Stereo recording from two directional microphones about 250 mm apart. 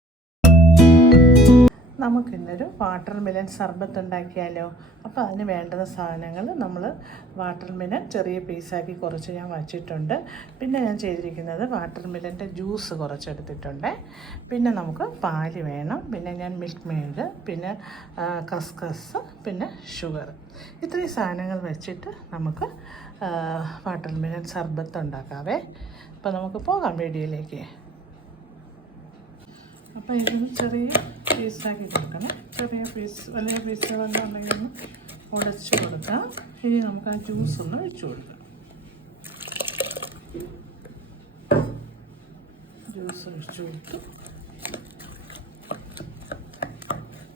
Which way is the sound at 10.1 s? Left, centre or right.
Centre.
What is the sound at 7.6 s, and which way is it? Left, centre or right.
A woman's voice, centre.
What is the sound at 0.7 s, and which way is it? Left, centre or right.
Music, centre.